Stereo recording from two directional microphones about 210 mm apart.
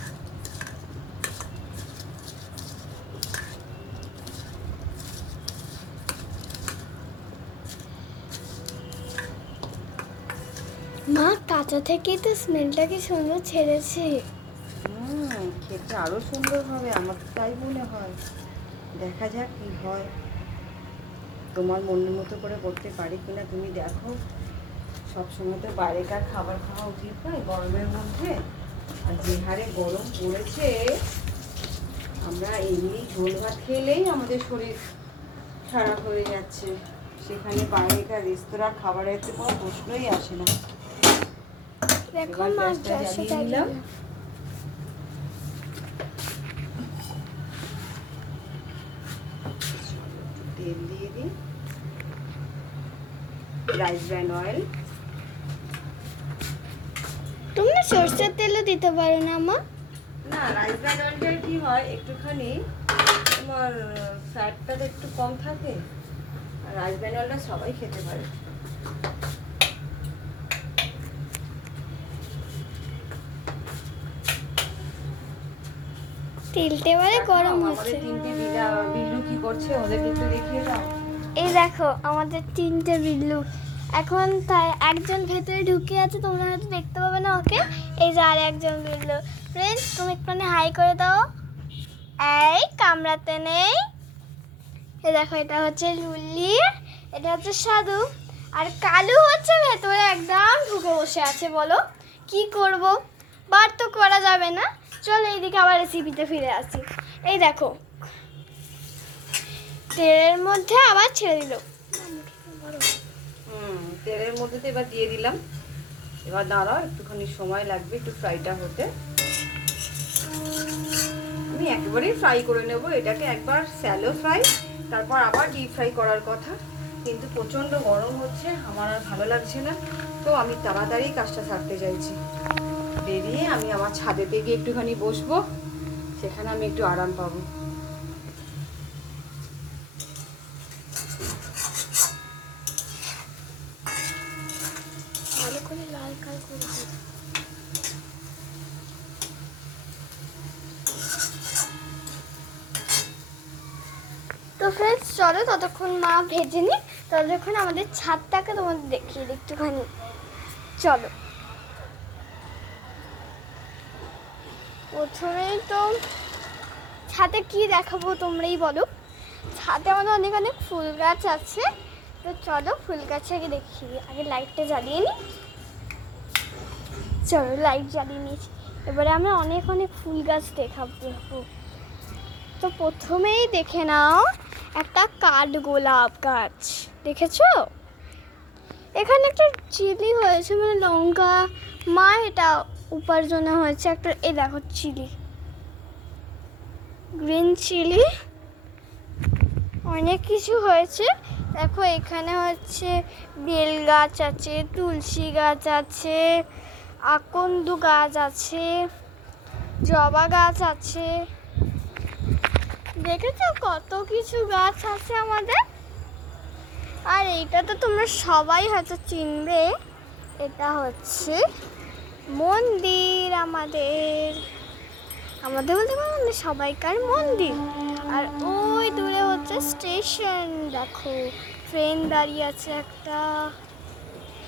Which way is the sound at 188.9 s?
5° right (ahead or behind).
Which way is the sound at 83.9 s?
5° left (ahead or behind).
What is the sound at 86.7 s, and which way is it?
A child's voice, 15° left (ahead or behind).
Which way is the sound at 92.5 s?
Centre (ahead or behind).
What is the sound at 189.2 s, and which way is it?
Speech, 20° right (ahead or behind).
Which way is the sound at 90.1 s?
5° right (ahead or behind).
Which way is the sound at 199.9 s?
Centre (ahead or behind).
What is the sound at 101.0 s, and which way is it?
A woman's voice, 10° right (ahead or behind).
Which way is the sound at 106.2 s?
5° right (ahead or behind).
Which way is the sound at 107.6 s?
30° left (ahead or behind).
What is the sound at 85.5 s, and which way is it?
Speech, 35° left (ahead or behind).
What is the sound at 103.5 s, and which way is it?
A child's voice, 5° left (ahead or behind).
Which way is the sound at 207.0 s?
10° left (ahead or behind).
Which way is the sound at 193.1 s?
15° right (ahead or behind).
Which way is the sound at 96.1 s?
10° left (ahead or behind).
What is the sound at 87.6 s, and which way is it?
A child's voice, 30° left (ahead or behind).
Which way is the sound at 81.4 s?
Centre (ahead or behind).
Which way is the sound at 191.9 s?
Centre (ahead or behind).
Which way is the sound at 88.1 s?
10° left (ahead or behind).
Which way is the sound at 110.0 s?
35° left (ahead or behind).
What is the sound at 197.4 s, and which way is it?
Speech, centre (ahead or behind).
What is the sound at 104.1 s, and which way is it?
A woman's voice, 10° right (ahead or behind).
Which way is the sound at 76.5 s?
40° left (ahead or behind).